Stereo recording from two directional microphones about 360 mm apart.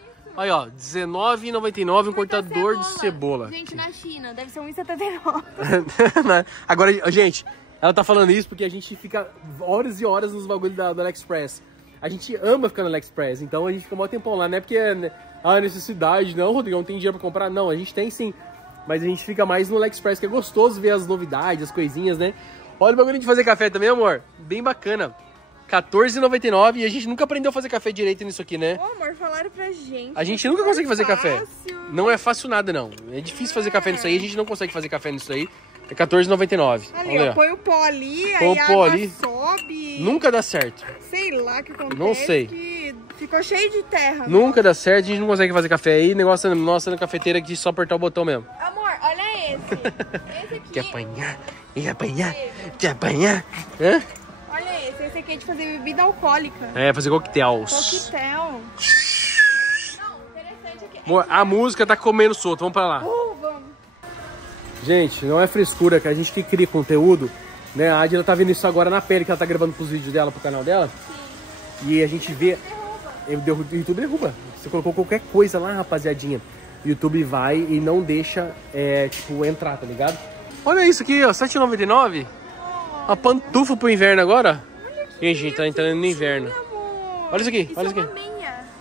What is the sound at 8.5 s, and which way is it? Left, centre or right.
Speech, centre.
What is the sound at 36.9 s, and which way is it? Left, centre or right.
Speech, right.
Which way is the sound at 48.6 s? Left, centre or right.
Centre.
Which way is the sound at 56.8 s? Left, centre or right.
Centre.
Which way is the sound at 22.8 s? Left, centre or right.
Centre.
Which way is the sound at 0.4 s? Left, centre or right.
Centre.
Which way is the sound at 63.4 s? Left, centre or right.
Centre.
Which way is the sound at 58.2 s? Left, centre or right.
Centre.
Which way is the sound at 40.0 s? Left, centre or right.
Centre.